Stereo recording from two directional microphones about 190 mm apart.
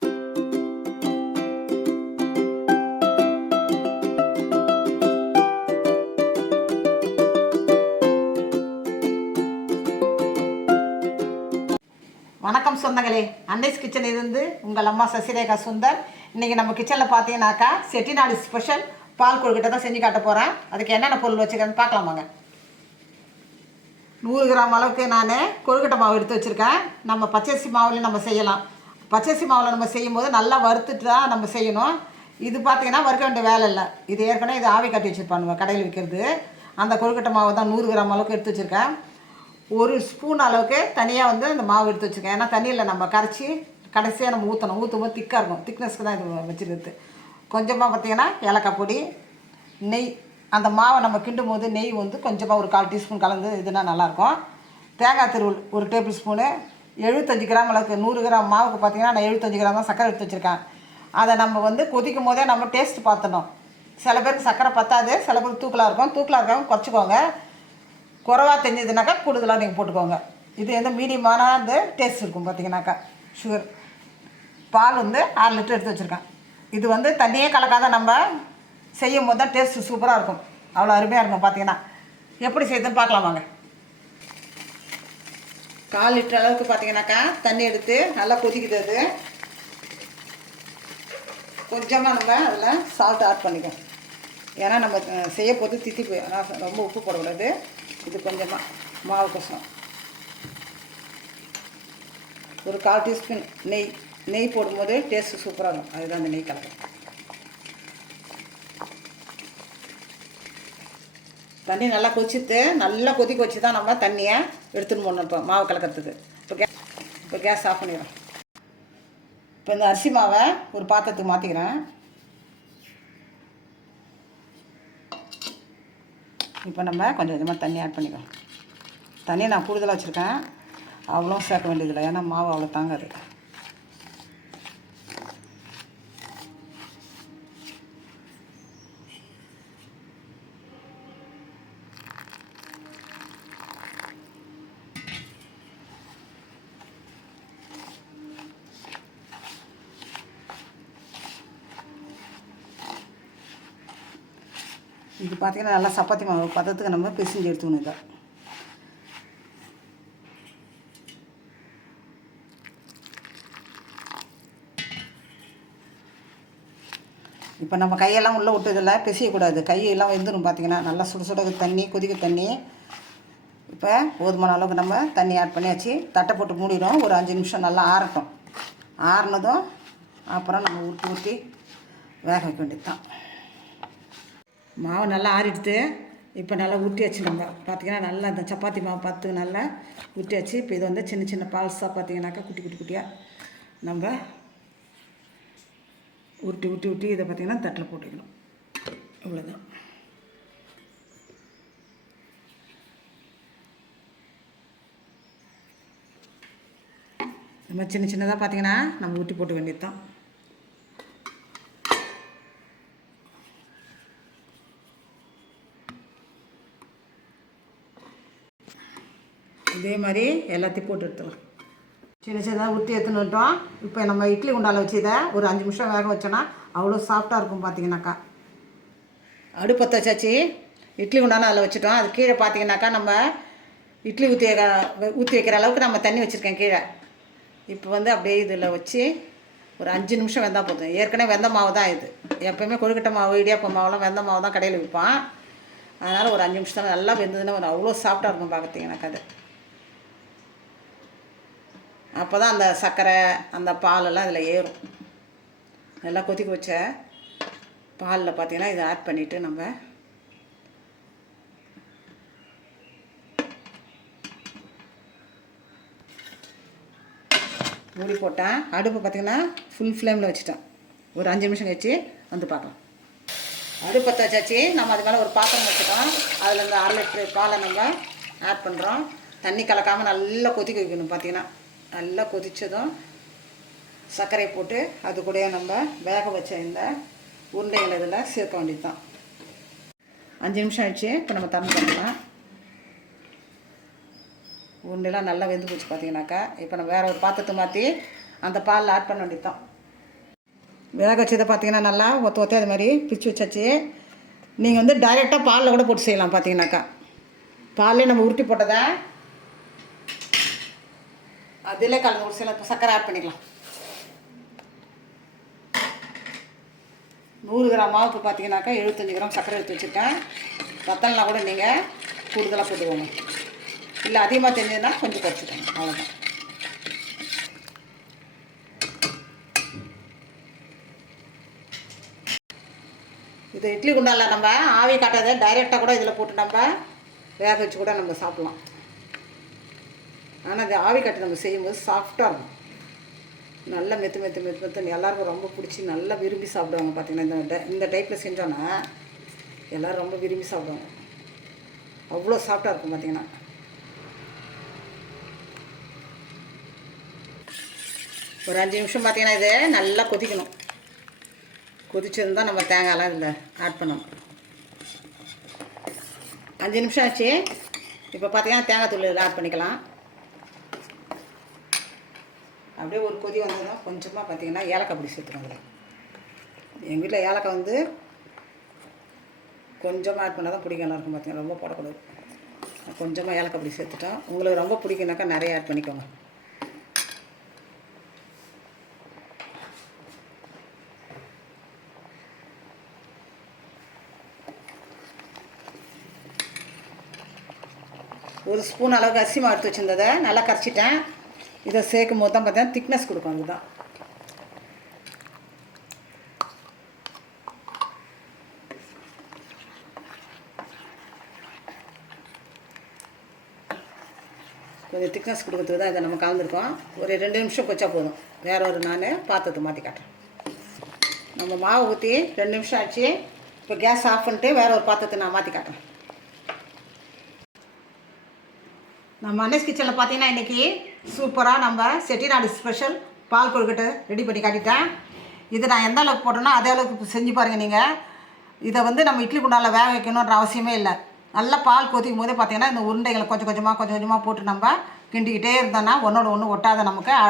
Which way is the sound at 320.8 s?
50° right (ahead or behind).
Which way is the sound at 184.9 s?
55° right (ahead or behind).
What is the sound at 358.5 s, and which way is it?
Speech, 55° right (ahead or behind).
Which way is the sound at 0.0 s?
15° left (ahead or behind).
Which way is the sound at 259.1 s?
60° right (ahead or behind).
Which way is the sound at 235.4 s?
60° right (ahead or behind).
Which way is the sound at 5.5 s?
Centre (ahead or behind).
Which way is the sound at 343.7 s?
60° right (ahead or behind).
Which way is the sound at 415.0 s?
55° right (ahead or behind).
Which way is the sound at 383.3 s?
50° right (ahead or behind).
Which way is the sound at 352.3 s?
65° right (ahead or behind).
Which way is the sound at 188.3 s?
55° right (ahead or behind).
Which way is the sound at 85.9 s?
45° right (ahead or behind).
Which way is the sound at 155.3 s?
50° right (ahead or behind).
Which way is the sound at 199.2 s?
50° right (ahead or behind).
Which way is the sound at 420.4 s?
Centre (ahead or behind).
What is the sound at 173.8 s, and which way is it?
A woman's voice, 45° right (ahead or behind).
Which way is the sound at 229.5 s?
50° right (ahead or behind).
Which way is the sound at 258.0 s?
55° right (ahead or behind).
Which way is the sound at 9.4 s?
35° left (ahead or behind).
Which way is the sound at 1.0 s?
35° left (ahead or behind).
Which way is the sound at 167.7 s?
45° right (ahead or behind).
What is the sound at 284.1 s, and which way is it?
Speech, 50° right (ahead or behind).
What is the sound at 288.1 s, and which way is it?
Speech, 50° right (ahead or behind).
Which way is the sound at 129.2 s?
40° right (ahead or behind).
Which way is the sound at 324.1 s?
50° right (ahead or behind).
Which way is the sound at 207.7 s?
55° right (ahead or behind).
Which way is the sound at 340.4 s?
55° right (ahead or behind).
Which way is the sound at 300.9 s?
50° right (ahead or behind).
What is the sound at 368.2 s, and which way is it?
Speech, 40° right (ahead or behind).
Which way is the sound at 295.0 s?
55° right (ahead or behind).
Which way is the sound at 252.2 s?
55° right (ahead or behind).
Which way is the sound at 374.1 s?
50° right (ahead or behind).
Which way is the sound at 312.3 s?
50° right (ahead or behind).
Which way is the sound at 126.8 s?
40° right (ahead or behind).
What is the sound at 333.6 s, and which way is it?
A woman's voice, 50° right (ahead or behind).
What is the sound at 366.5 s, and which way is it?
Speech, 45° right (ahead or behind).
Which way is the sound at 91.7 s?
50° right (ahead or behind).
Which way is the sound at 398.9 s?
55° right (ahead or behind).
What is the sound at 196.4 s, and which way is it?
A woman's voice, 65° right (ahead or behind).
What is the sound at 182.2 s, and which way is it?
Speech, 45° right (ahead or behind).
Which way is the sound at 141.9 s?
20° right (ahead or behind).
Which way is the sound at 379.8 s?
55° right (ahead or behind).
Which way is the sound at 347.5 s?
60° right (ahead or behind).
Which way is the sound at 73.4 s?
20° right (ahead or behind).